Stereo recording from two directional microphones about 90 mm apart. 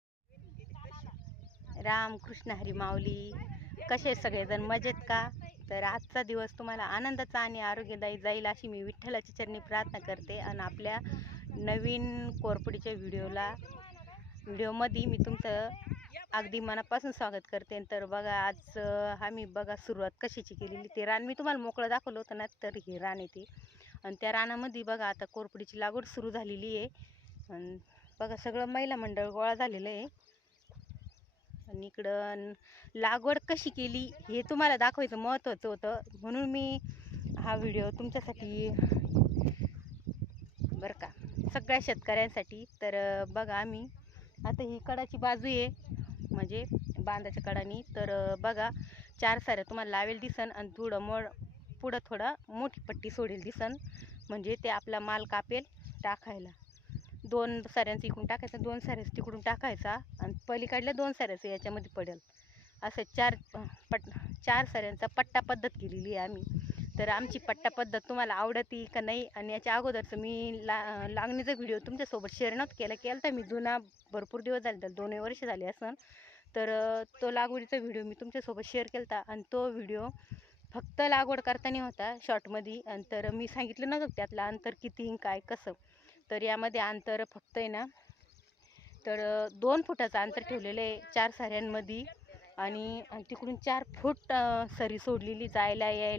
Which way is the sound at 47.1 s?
35° left (ahead or behind).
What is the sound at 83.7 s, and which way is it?
Speech, 40° left (ahead or behind).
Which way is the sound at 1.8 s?
30° left (ahead or behind).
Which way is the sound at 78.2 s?
20° left (ahead or behind).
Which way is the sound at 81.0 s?
35° left (ahead or behind).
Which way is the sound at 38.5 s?
45° left (ahead or behind).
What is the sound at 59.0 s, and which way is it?
Speech, 15° left (ahead or behind).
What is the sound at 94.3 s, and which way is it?
Speech, 20° left (ahead or behind).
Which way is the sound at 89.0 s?
35° left (ahead or behind).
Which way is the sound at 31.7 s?
20° left (ahead or behind).